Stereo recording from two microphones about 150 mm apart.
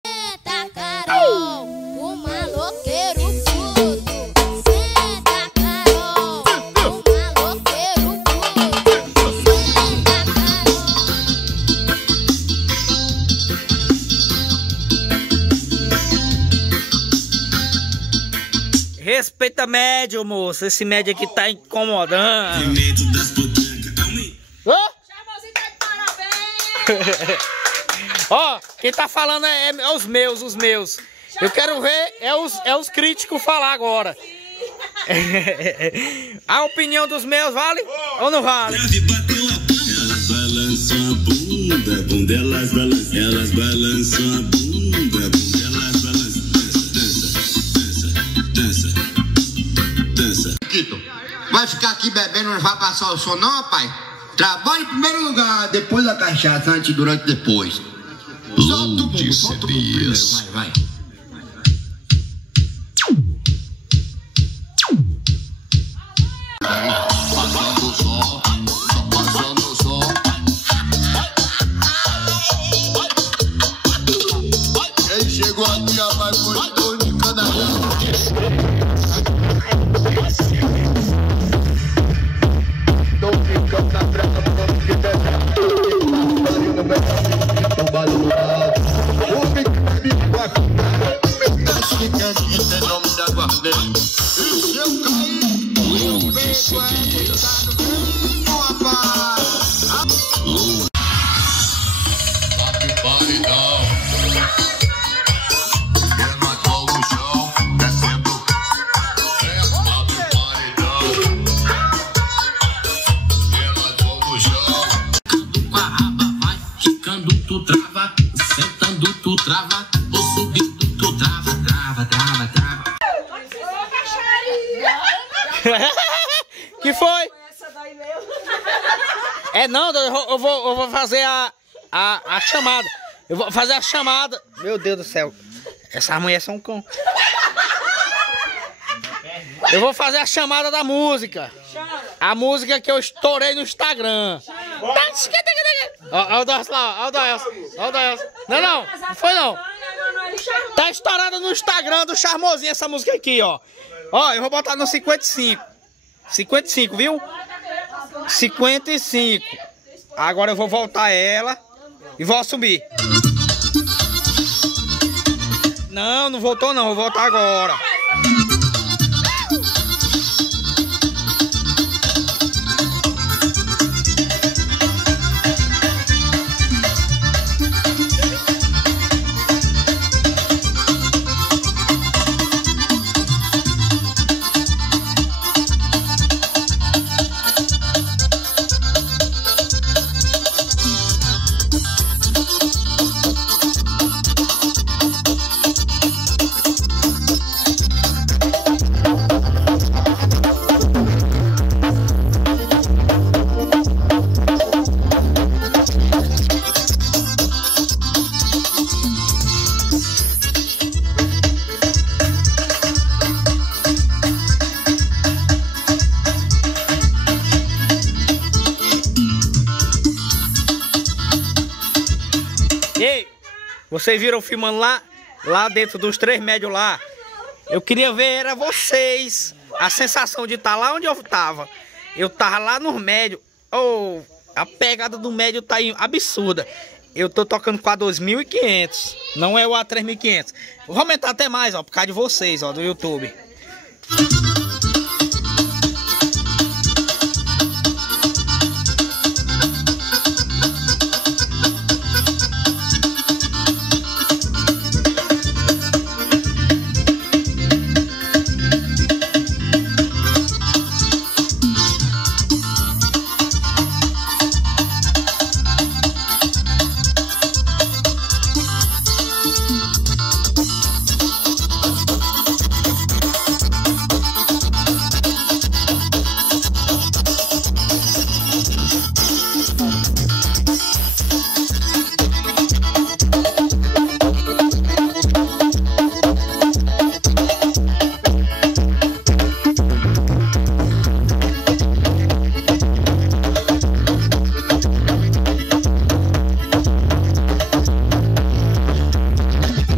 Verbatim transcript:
Senta, Carol, o maloqueiro puto. Senta, Carol, o maloqueiro puto. Senta, Carol. Respeita médio, moço. Esse médio aqui tá incomodando. Ô! Ó, quem tá falando é, é os meus, os meus. Eu quero ver, é os, é os críticos falar agora. A opinião dos meus vale ou não vale? Elas balançam a bunda, a bunda elas balançam, elas balançam a bunda, a bunda elas balançam. Dança, dança, dança, dança. Quito, vai ficar aqui bebendo, não vai passar o som não, rapaz? Trabalho em primeiro lugar, depois a cachaça, antes, durante, depois. Solta o bumbo, solta o bumbo primeiro, vai, vai. Passando o som, só passando o som. Quem chegou aqui já vai por dor de Canadá. Tu trava, sentando tu trava, ou subindo tu trava, trava, trava, trava. Que foi? É não, eu vou, eu vou, eu vou fazer a, a, a chamada. Eu vou fazer a chamada. Meu Deus do céu. Essas mulheres são um cão. Eu vou fazer a chamada da música. A música que eu estourei no Instagram. Olha o Doyce lá, olha o Doyce. Olha o Doyce. Não, não, não foi não. Tá estourada no Instagram do Charmosinho essa música aqui, ó. Ó, eu vou botar no cinquenta e cinco. cinquenta e cinco, viu? cinquenta e cinco. Agora eu vou voltar ela e vou subir. Não, não voltou não, vou voltar agora. Ei, vocês viram filmando lá, lá dentro dos três médios lá? Eu queria ver, era vocês, a sensação de estar lá onde eu tava. Eu tava lá nos médios. Oh, a pegada do médio tá absurda. Eu tô tocando com a dois mil e quinhentos, não é o A três mil e quinhentos. Vou aumentar até mais, ó, por causa de vocês, ó, do YouTube.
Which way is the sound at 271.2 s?
5° left (ahead or behind).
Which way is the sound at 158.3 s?
15° left (ahead or behind).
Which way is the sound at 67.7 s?
15° left (ahead or behind).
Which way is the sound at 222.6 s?
5° right (ahead or behind).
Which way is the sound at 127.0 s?
35° left (ahead or behind).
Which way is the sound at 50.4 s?
Centre (ahead or behind).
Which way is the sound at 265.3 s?
10° left (ahead or behind).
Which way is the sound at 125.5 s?
20° left (ahead or behind).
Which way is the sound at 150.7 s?
40° left (ahead or behind).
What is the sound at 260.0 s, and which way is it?
Music, 10° left (ahead or behind).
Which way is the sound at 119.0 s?
5° right (ahead or behind).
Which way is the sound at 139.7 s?
20° left (ahead or behind).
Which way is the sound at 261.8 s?
35° left (ahead or behind).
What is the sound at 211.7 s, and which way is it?
Music, 15° right (ahead or behind).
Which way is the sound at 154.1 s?
30° left (ahead or behind).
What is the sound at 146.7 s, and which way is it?
Speech, 20° left (ahead or behind).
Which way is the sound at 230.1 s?
20° left (ahead or behind).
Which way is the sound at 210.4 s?
75° left (ahead or behind).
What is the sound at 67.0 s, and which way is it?
Music, 40° left (ahead or behind).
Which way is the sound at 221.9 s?
5° left (ahead or behind).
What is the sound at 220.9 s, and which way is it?
Music, 35° left (ahead or behind).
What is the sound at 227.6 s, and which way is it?
A man's voice, 50° left (ahead or behind).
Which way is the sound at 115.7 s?
Centre (ahead or behind).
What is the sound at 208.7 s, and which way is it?
Music, 30° left (ahead or behind).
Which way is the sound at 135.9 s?
20° left (ahead or behind).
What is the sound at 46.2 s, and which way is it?
Music, 30° left (ahead or behind).